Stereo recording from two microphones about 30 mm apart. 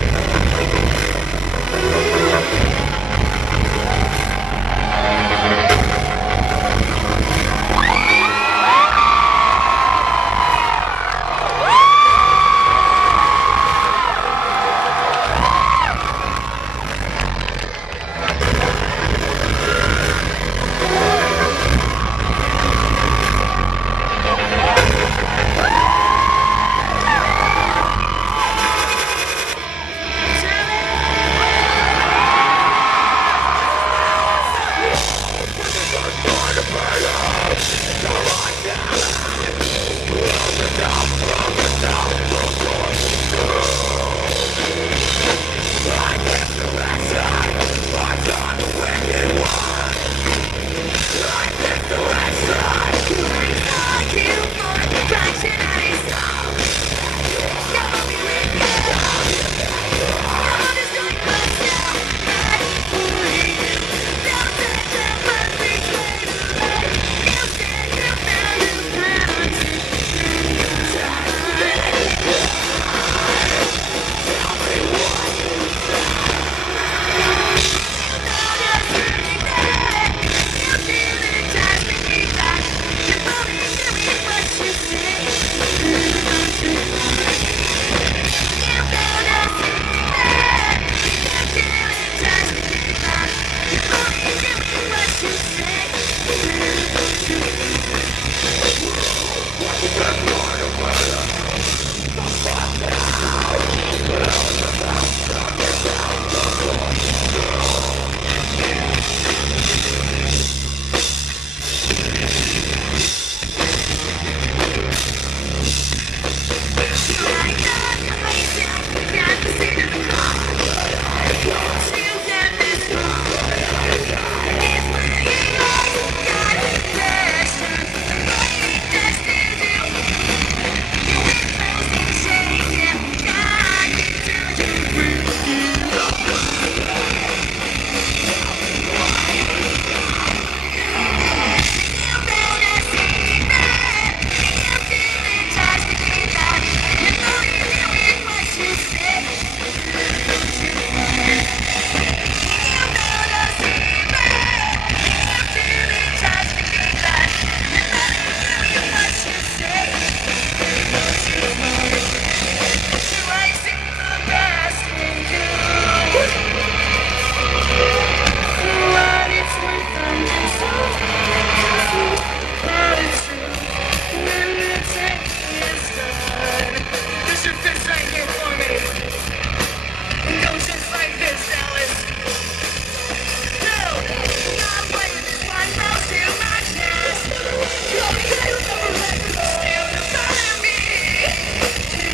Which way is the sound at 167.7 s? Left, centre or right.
Centre.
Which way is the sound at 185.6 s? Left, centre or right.
Centre.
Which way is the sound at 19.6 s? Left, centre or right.
Right.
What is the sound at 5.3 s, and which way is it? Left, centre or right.
Music, right.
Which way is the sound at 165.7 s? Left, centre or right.
Centre.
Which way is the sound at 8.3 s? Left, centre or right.
Centre.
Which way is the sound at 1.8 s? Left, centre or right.
Right.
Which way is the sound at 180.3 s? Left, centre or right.
Centre.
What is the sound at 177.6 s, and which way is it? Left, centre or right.
Music, centre.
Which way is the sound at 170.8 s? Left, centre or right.
Centre.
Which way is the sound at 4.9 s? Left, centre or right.
Right.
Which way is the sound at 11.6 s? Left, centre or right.
Left.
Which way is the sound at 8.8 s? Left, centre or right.
Centre.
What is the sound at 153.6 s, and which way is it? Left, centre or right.
Music, centre.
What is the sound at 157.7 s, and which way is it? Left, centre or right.
Music, centre.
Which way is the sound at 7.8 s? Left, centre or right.
Centre.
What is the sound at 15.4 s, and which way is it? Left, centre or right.
Music, centre.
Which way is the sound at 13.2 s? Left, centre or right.
Centre.